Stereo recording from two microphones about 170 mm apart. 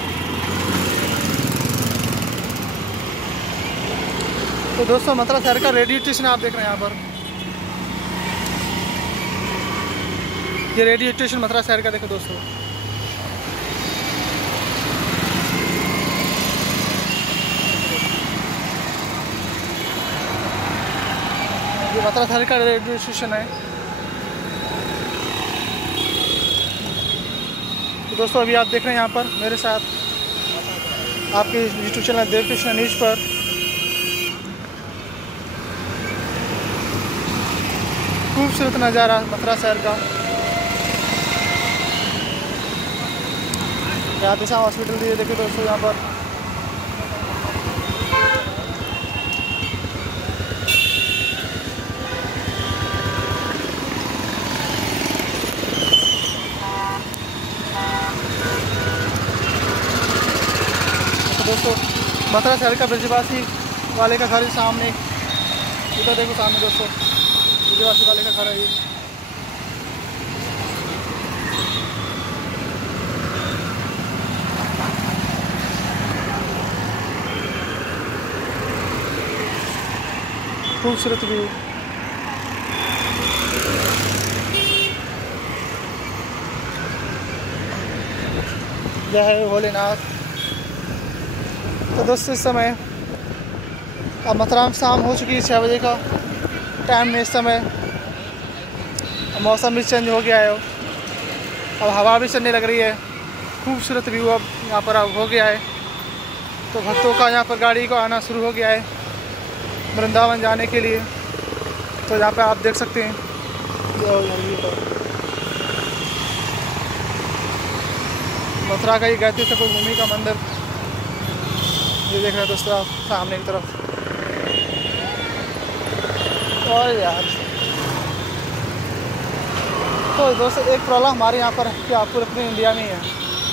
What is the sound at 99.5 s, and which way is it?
Speech, 15° left (ahead or behind).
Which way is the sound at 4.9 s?
15° right (ahead or behind).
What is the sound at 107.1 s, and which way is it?
Speech, centre (ahead or behind).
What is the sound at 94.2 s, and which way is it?
Speech, 25° left (ahead or behind).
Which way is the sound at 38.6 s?
5° left (ahead or behind).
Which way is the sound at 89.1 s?
50° left (ahead or behind).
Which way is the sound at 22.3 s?
25° right (ahead or behind).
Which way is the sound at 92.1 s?
15° left (ahead or behind).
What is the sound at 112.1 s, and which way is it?
Speech, 10° left (ahead or behind).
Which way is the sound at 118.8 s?
Centre (ahead or behind).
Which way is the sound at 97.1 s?
25° left (ahead or behind).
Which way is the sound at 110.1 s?
5° left (ahead or behind).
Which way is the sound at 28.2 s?
10° left (ahead or behind).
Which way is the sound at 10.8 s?
35° right (ahead or behind).